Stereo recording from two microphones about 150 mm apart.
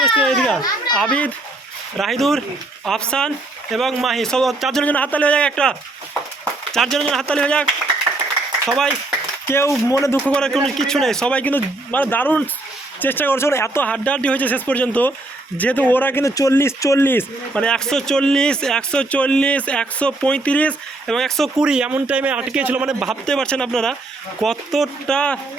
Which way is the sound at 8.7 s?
5° left (ahead or behind).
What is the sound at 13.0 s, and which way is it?
Speech, 15° left (ahead or behind).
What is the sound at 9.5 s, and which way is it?
Speech, 20° left (ahead or behind).